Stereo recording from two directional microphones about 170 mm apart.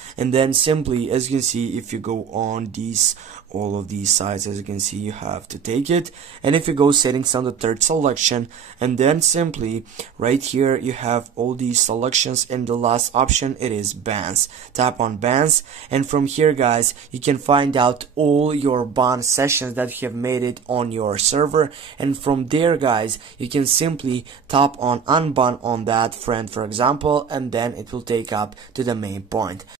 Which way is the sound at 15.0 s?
40° right (ahead or behind).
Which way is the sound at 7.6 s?
45° right (ahead or behind).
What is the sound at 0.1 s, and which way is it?
Speech, 35° right (ahead or behind).